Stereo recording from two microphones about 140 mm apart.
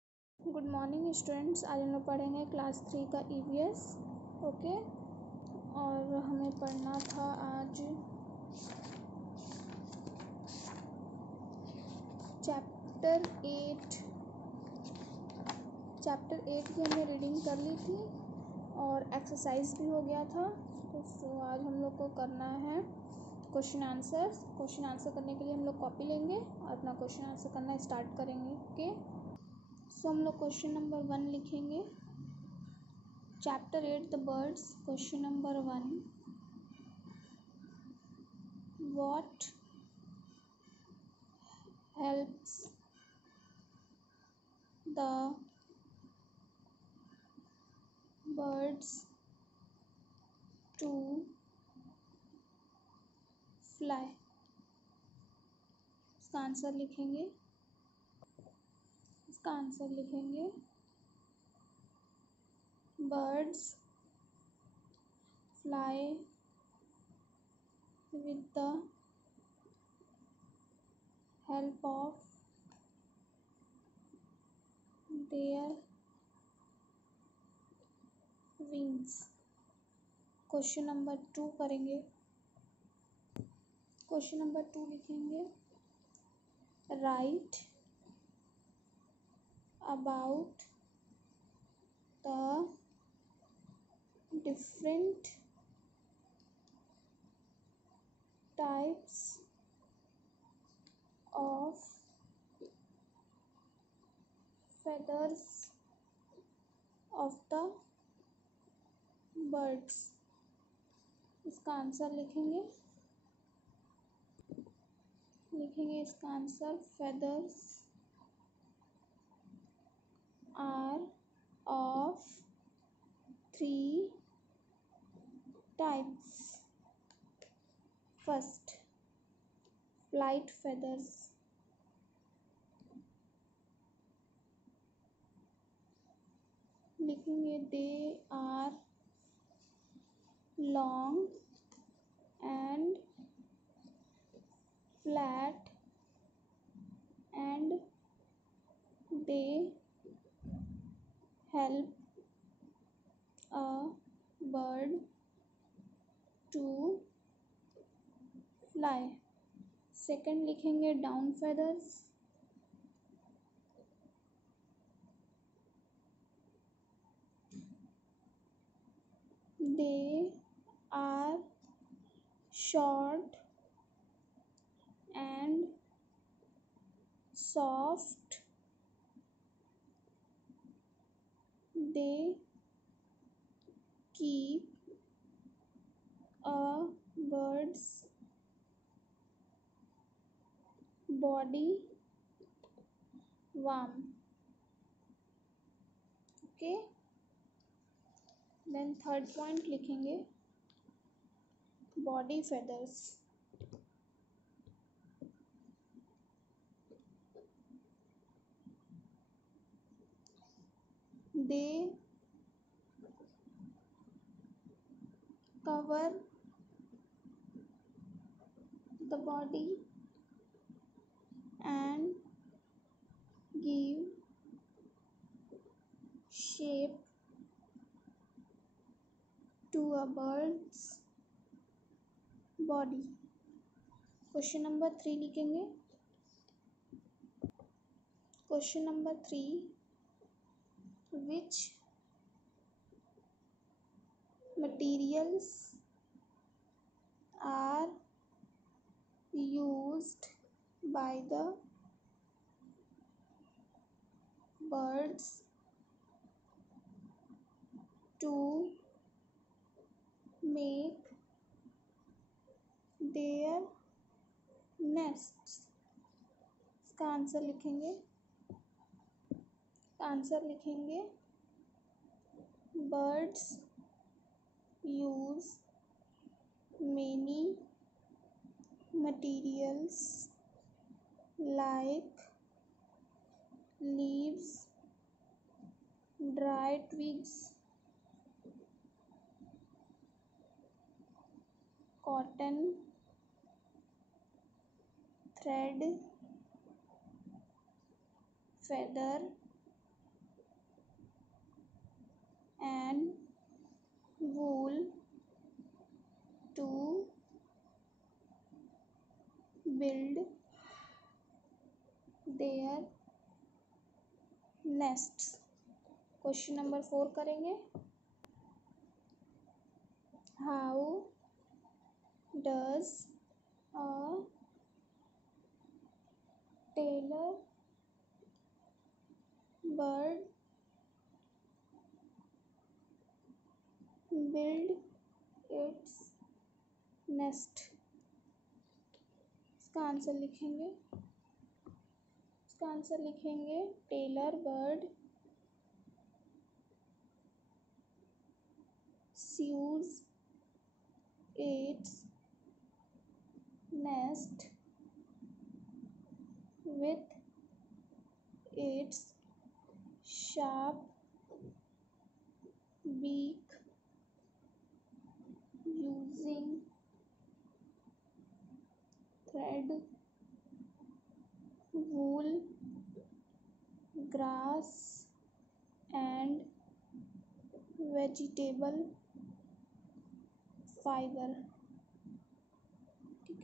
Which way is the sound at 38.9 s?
Centre (ahead or behind).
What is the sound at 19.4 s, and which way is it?
A woman's voice, 20° right (ahead or behind).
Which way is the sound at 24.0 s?
30° right (ahead or behind).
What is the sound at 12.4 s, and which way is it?
Vehicle, 25° right (ahead or behind).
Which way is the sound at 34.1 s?
Centre (ahead or behind).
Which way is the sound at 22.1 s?
25° right (ahead or behind).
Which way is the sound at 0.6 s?
20° right (ahead or behind).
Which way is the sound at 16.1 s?
25° right (ahead or behind).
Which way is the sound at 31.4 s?
5° right (ahead or behind).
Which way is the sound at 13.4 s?
25° right (ahead or behind).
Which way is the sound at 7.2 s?
25° right (ahead or behind).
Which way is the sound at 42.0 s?
5° right (ahead or behind).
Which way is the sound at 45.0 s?
Centre (ahead or behind).